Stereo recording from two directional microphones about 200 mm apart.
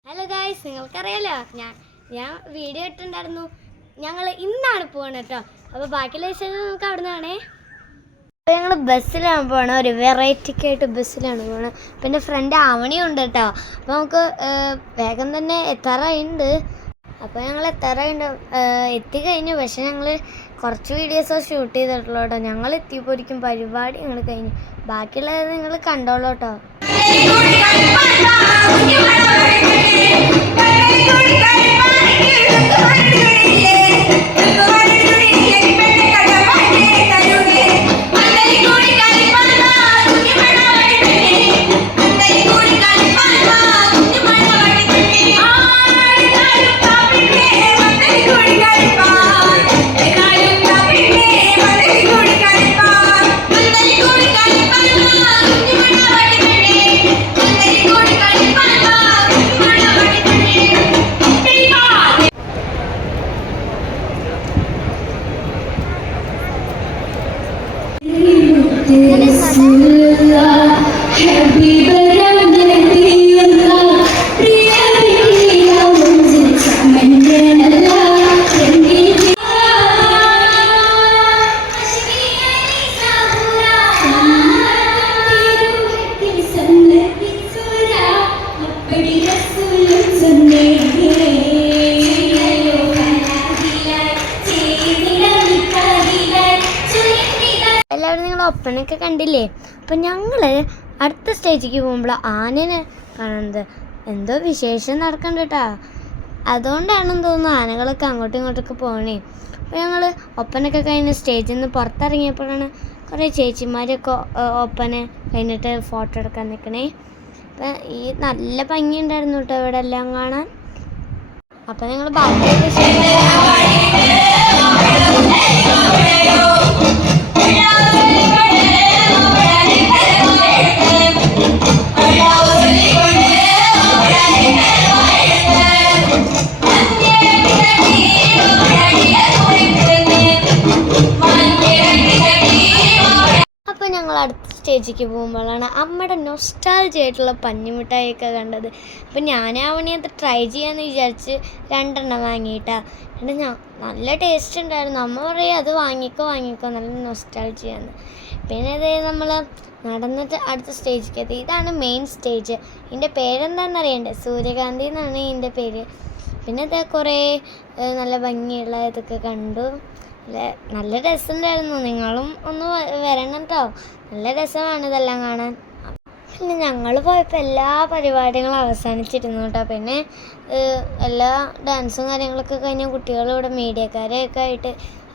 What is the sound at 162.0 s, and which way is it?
A child's voice, 20° left (ahead or behind).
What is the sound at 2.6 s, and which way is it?
A woman's voice, 30° right (ahead or behind).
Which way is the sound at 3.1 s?
10° right (ahead or behind).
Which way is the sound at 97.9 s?
15° left (ahead or behind).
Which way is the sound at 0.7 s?
10° right (ahead or behind).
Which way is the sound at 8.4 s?
10° left (ahead or behind).